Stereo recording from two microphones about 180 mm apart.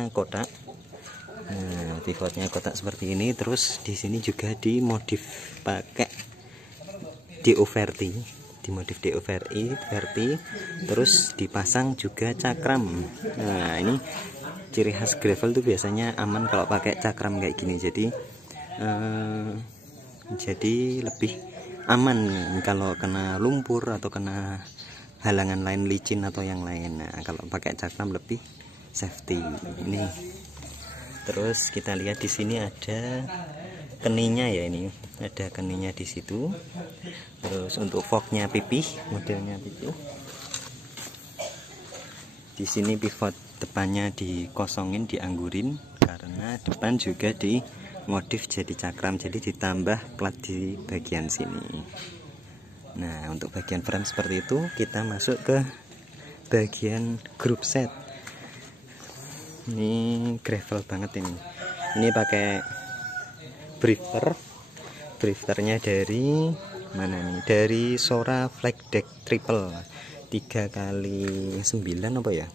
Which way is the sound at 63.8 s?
10° left (ahead or behind).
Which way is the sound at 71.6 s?
25° right (ahead or behind).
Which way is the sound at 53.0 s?
15° right (ahead or behind).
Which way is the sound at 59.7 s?
5° right (ahead or behind).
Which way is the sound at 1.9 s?
20° right (ahead or behind).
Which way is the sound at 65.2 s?
5° right (ahead or behind).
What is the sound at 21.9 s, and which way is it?
Speech, 20° right (ahead or behind).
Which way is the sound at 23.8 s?
10° right (ahead or behind).